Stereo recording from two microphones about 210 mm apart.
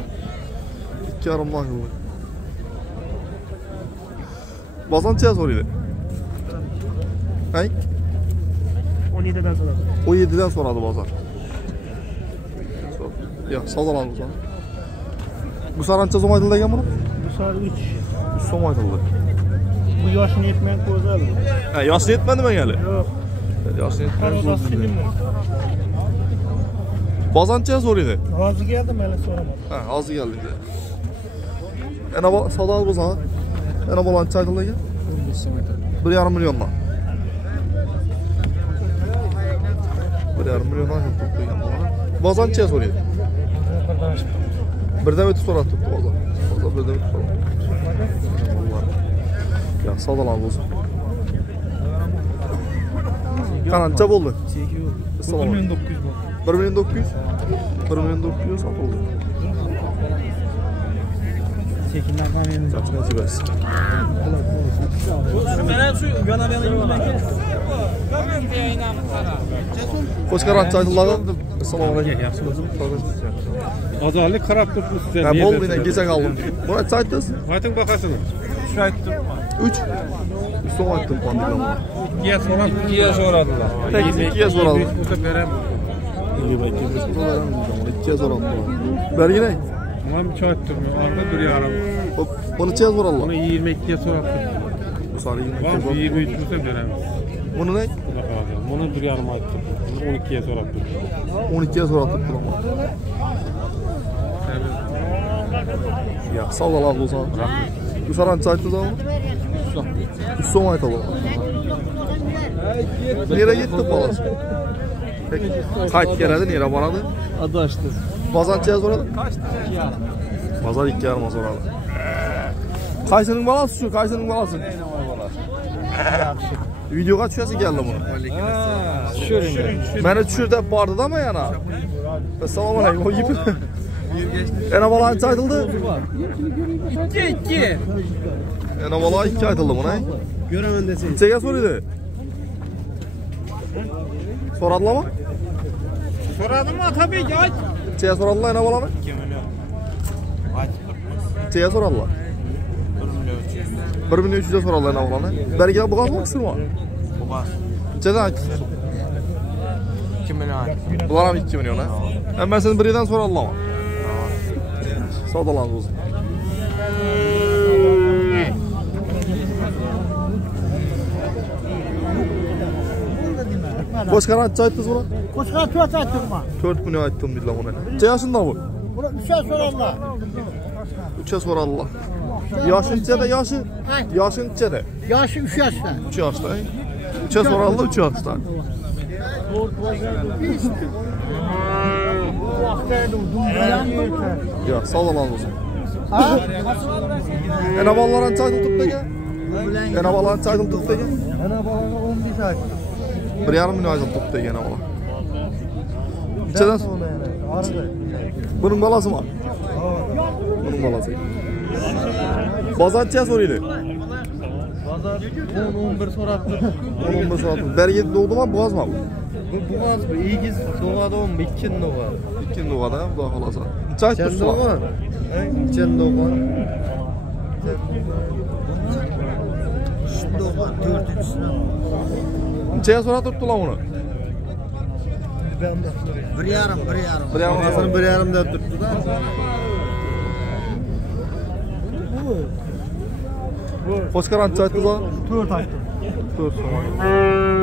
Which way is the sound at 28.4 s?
35° left (ahead or behind).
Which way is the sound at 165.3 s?
15° left (ahead or behind).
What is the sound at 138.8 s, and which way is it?
Speech, centre (ahead or behind).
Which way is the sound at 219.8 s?
40° left (ahead or behind).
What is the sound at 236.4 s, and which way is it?
Speech, 65° left (ahead or behind).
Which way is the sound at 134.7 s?
10° left (ahead or behind).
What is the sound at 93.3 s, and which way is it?
A man's voice, 65° left (ahead or behind).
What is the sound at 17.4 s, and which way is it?
Speech, 40° right (ahead or behind).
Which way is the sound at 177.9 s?
15° left (ahead or behind).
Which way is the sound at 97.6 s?
Centre (ahead or behind).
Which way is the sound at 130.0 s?
5° left (ahead or behind).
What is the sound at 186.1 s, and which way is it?
Speech, centre (ahead or behind).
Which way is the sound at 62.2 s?
55° left (ahead or behind).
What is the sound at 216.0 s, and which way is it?
A man's voice, 30° left (ahead or behind).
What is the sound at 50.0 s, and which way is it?
Speech, 10° left (ahead or behind).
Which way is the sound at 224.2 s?
45° left (ahead or behind).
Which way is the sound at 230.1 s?
70° left (ahead or behind).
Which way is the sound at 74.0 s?
35° left (ahead or behind).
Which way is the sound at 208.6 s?
20° left (ahead or behind).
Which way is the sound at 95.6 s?
55° left (ahead or behind).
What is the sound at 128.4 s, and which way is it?
Speech, 35° right (ahead or behind).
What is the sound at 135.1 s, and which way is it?
Speech, 10° left (ahead or behind).